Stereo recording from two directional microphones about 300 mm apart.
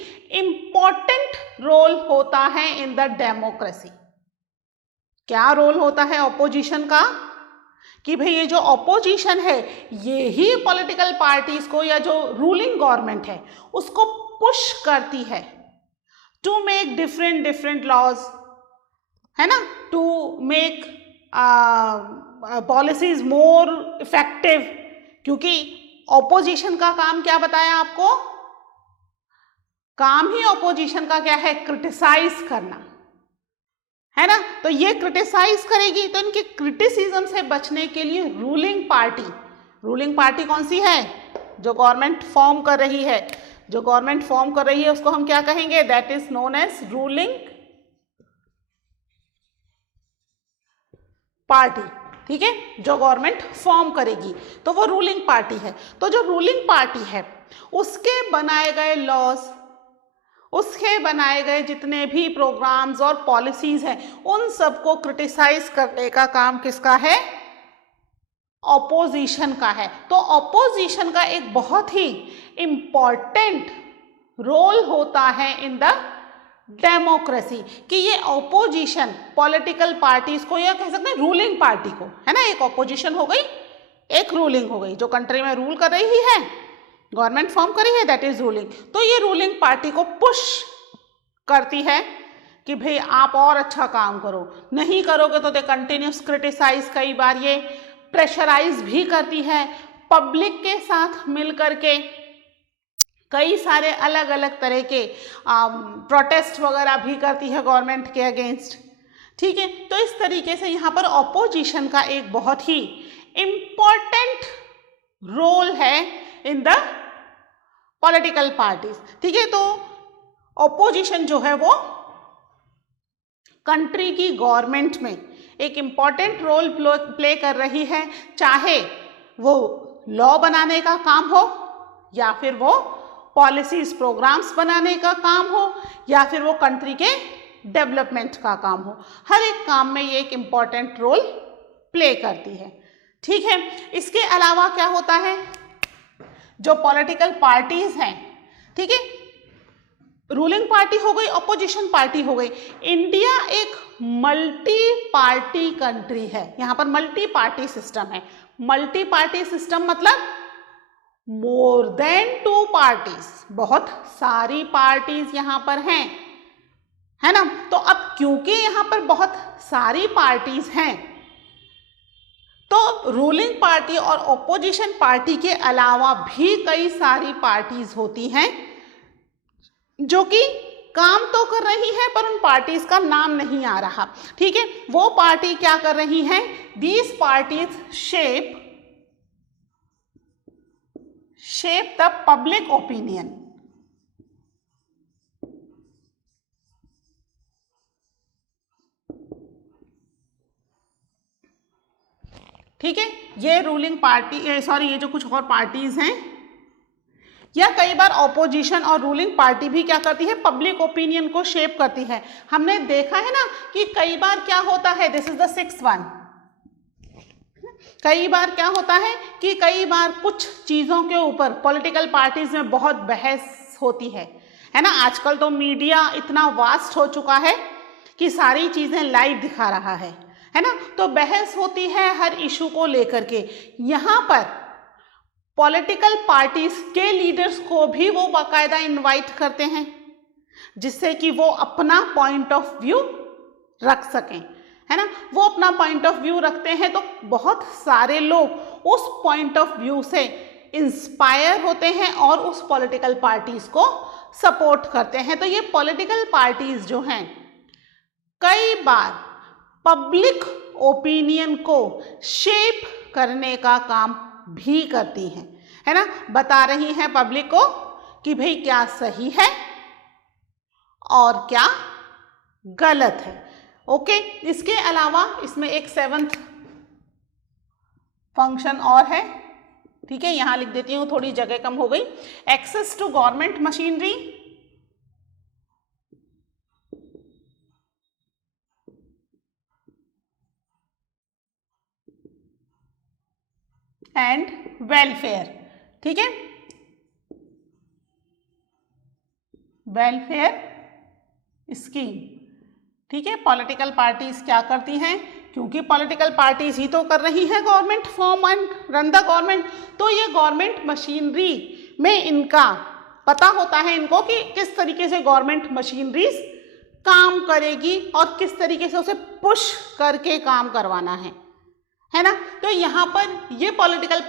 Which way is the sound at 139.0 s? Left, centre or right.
Centre.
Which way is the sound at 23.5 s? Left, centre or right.
Centre.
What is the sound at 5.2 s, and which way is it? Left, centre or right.
A woman's voice, centre.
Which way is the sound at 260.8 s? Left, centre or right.
Right.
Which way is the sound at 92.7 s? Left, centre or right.
Centre.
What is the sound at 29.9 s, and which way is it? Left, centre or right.
A woman's voice, centre.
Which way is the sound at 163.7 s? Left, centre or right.
Centre.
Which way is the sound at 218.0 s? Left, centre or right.
Centre.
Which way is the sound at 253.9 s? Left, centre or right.
Right.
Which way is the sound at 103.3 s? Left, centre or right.
Centre.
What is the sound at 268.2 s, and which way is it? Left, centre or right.
A woman's voice, centre.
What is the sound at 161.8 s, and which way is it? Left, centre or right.
A woman's voice, centre.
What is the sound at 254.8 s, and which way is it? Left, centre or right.
A woman's voice, centre.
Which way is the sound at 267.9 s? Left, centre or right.
Centre.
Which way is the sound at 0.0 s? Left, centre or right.
Centre.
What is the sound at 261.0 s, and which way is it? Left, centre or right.
A woman's voice, centre.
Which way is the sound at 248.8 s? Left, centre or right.
Right.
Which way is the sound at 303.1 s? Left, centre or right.
Centre.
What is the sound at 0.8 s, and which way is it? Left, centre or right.
A woman's voice, centre.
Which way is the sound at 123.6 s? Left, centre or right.
Centre.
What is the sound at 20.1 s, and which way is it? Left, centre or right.
Music, right.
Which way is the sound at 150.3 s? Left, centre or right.
Centre.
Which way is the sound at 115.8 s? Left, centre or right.
Centre.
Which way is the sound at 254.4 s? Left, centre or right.
Centre.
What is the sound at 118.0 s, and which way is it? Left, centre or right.
A woman's voice, centre.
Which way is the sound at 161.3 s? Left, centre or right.
Right.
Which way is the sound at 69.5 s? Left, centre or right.
Centre.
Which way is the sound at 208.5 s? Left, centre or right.
Centre.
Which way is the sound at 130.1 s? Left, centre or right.
Centre.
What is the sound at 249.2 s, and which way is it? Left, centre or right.
A woman's voice, centre.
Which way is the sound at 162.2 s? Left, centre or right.
Centre.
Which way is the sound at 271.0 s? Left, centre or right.
Centre.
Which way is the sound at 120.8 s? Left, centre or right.
Centre.